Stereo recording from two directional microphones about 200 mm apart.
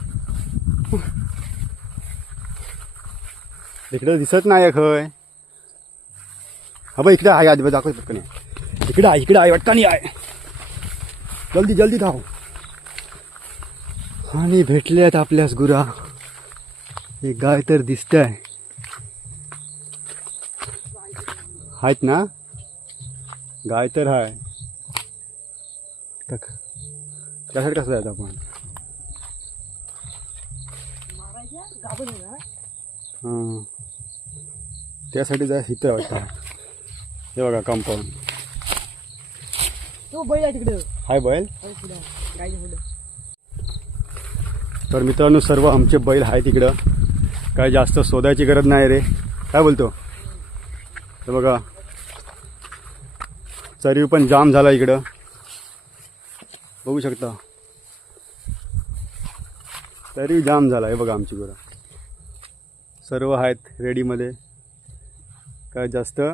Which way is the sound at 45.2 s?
25° right (ahead or behind).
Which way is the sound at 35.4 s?
20° right (ahead or behind).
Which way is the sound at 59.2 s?
Centre (ahead or behind).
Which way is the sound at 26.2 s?
Centre (ahead or behind).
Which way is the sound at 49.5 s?
15° right (ahead or behind).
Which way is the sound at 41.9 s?
50° right (ahead or behind).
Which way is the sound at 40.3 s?
25° right (ahead or behind).